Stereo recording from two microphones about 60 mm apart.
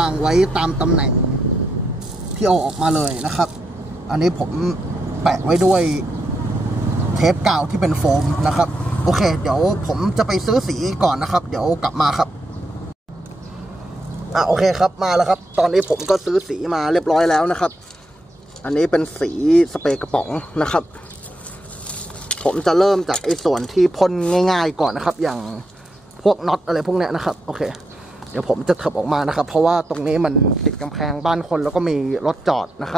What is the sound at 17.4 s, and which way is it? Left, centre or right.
Speech, centre.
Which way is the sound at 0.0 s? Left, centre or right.
Centre.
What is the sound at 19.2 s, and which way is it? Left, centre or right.
Speech, centre.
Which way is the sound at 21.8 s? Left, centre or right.
Centre.